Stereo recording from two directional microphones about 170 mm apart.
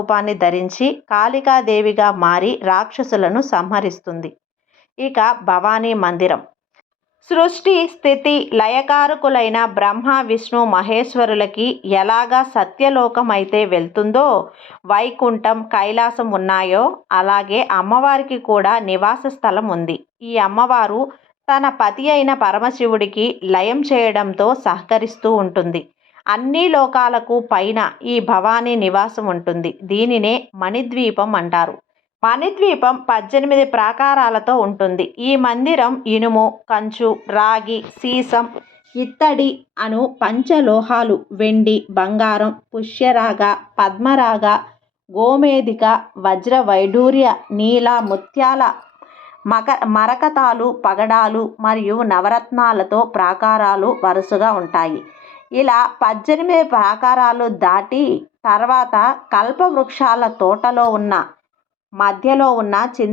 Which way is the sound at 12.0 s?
10° left (ahead or behind).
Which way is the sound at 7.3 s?
10° left (ahead or behind).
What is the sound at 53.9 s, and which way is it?
A woman's voice, 15° left (ahead or behind).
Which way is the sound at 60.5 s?
5° right (ahead or behind).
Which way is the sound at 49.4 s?
5° right (ahead or behind).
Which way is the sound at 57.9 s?
45° left (ahead or behind).